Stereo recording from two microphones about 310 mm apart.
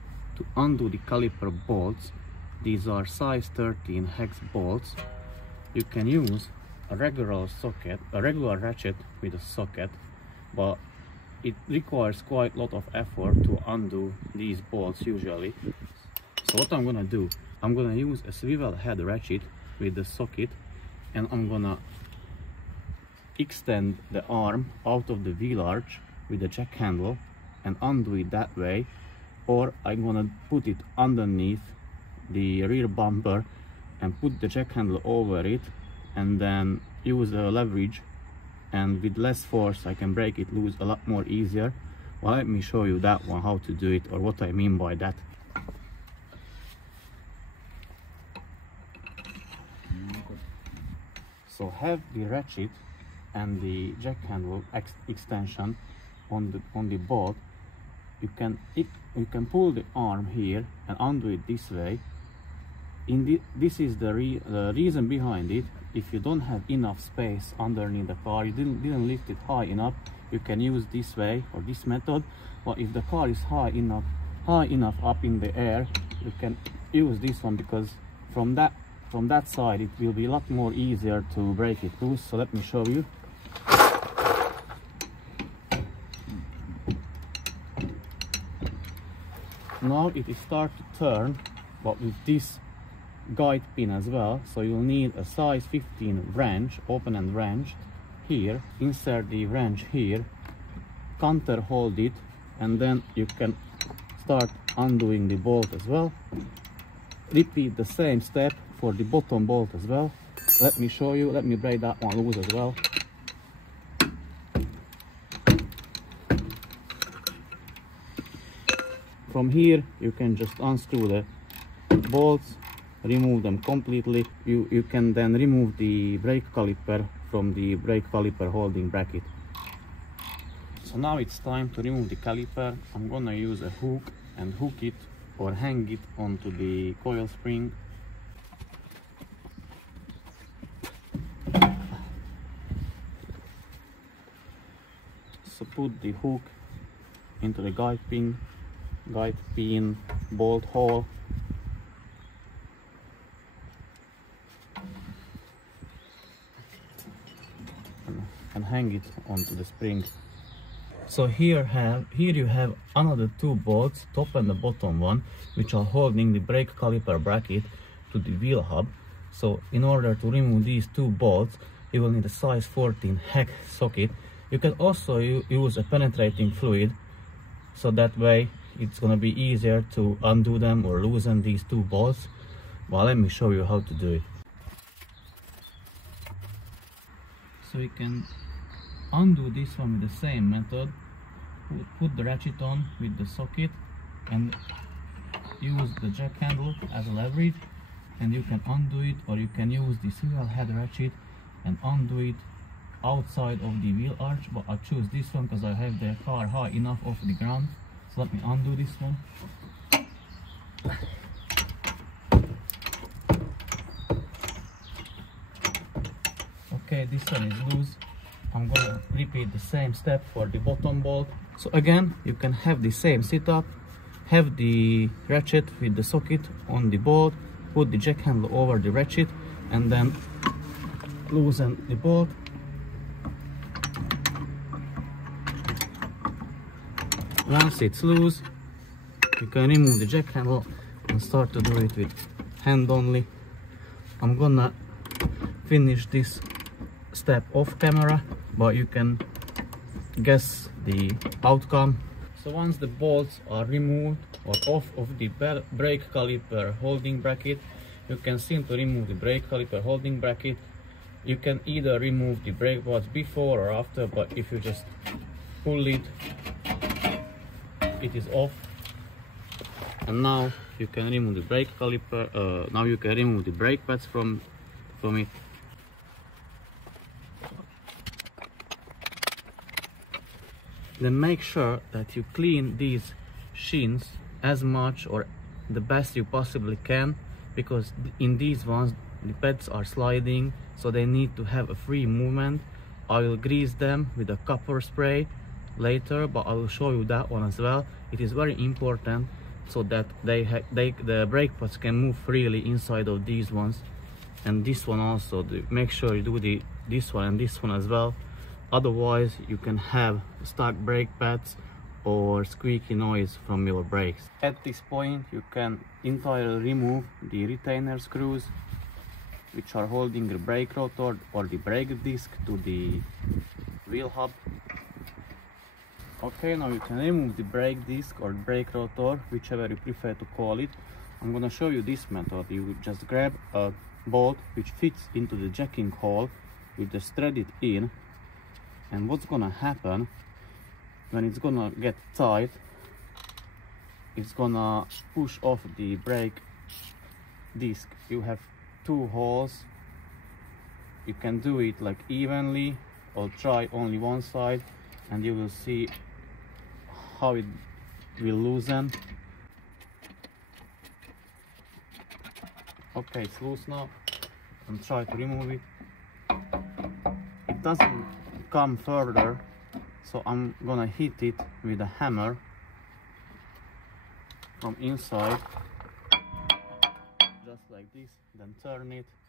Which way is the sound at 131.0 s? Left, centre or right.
Centre.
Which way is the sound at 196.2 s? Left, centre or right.
Right.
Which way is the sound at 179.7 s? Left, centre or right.
Centre.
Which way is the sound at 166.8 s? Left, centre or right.
Centre.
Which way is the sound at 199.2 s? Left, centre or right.
Centre.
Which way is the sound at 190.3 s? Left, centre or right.
Right.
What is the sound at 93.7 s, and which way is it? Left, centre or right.
Speech, centre.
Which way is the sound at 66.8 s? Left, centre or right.
Centre.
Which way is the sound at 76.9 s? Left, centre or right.
Centre.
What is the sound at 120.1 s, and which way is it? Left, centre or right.
Speech, centre.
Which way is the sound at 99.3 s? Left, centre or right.
Centre.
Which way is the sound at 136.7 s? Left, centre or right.
Centre.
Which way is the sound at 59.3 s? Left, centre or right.
Centre.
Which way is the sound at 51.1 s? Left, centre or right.
Centre.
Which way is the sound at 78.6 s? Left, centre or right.
Centre.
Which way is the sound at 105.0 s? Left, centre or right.
Centre.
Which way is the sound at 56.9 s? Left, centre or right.
Centre.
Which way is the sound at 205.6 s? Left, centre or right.
Right.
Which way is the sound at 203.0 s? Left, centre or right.
Centre.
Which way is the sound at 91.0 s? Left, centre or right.
Centre.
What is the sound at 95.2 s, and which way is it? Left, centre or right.
Speech, centre.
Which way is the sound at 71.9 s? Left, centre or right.
Centre.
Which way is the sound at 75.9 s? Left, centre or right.
Right.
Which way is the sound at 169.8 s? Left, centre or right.
Right.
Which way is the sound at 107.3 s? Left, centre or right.
Centre.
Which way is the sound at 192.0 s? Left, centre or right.
Right.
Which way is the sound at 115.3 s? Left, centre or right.
Right.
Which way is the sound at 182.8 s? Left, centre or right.
Right.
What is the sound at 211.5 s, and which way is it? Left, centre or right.
Door, right.